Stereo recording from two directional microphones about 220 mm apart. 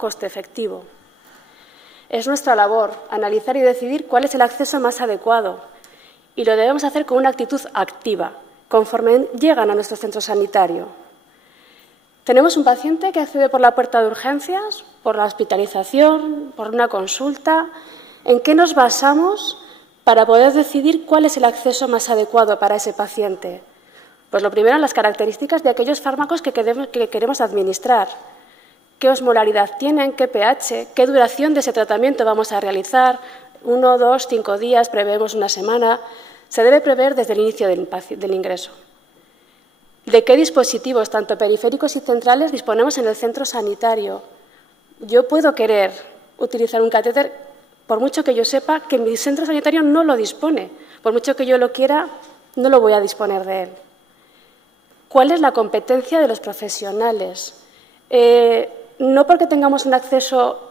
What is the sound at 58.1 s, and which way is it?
A woman's voice, centre (ahead or behind).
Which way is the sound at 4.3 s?
10° right (ahead or behind).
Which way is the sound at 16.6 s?
5° left (ahead or behind).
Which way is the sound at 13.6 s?
10° left (ahead or behind).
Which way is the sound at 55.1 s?
5° right (ahead or behind).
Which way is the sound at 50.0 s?
Centre (ahead or behind).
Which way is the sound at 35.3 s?
25° left (ahead or behind).